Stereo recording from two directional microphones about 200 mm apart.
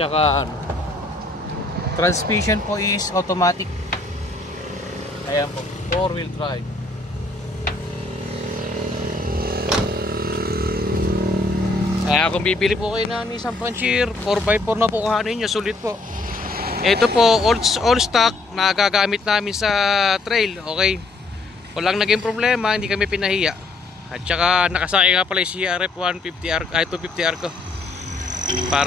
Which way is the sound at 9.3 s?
50° right (ahead or behind).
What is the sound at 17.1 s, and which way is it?
Speech, centre (ahead or behind).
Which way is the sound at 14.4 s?
10° right (ahead or behind).